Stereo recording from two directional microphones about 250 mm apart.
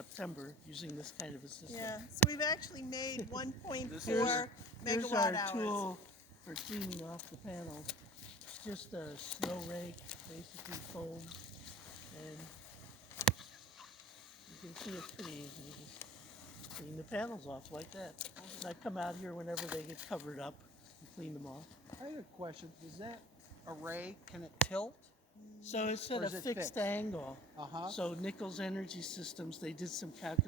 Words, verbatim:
September using this kind of a system. Yeah, so we've actually made one point four megawatt our hours. Tool for cleaning off the panels. It's just a snow rake, basically foam, and you can see it's pretty easy to just clean the panels off like that. And I come out here whenever they get covered up and clean them off. I had a question. Is that array, can it tilt? So it's at a fixed, fixed angle. Uh-huh. So Nichols Energy Systems, they did some calculations.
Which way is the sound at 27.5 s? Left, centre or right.
Centre.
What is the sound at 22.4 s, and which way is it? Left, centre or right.
Speech, centre.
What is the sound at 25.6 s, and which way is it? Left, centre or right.
A woman's voice, left.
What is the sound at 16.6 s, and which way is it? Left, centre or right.
Speech, centre.